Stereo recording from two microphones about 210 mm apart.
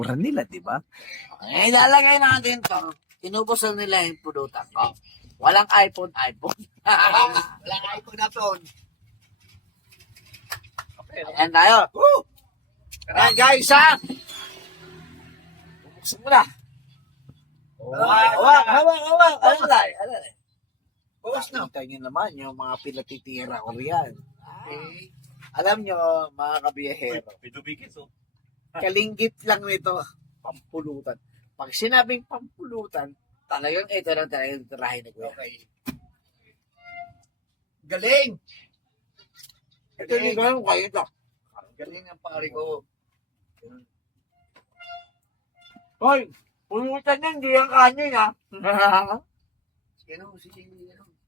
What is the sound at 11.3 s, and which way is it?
Speech, 15° left (ahead or behind).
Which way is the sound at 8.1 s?
15° right (ahead or behind).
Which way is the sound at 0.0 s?
5° left (ahead or behind).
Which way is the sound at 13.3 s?
5° left (ahead or behind).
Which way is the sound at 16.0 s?
15° left (ahead or behind).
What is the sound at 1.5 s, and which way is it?
Speech, 20° left (ahead or behind).